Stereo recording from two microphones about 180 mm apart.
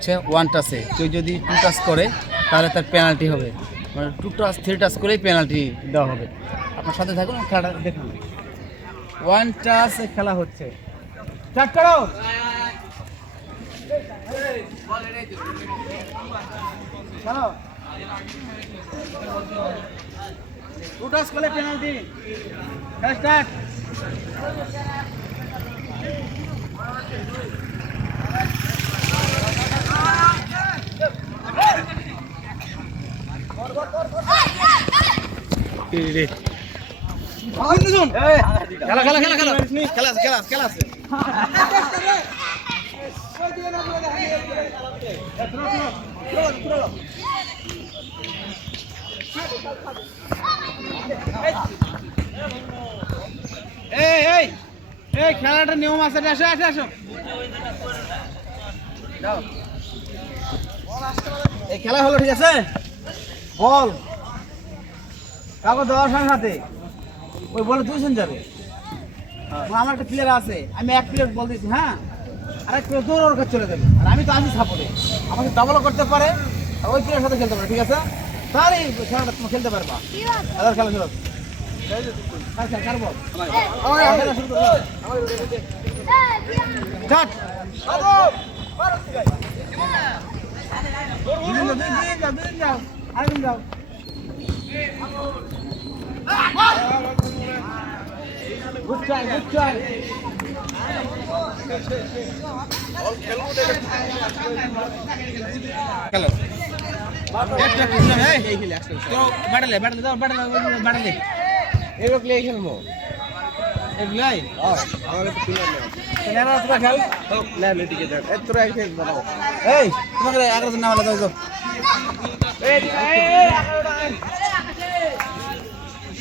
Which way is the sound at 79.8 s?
45° left (ahead or behind).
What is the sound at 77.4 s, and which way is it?
Speech, 10° left (ahead or behind).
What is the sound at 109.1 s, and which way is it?
A man's voice, 90° left.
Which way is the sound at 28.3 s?
25° left (ahead or behind).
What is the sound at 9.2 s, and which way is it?
Speech, 55° left (ahead or behind).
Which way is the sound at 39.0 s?
30° left (ahead or behind).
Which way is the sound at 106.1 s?
90° left.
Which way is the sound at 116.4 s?
60° left (ahead or behind).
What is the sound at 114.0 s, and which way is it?
Speech, 70° left (ahead or behind).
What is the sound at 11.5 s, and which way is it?
Speech, 35° left (ahead or behind).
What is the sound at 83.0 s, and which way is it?
Speech, centre (ahead or behind).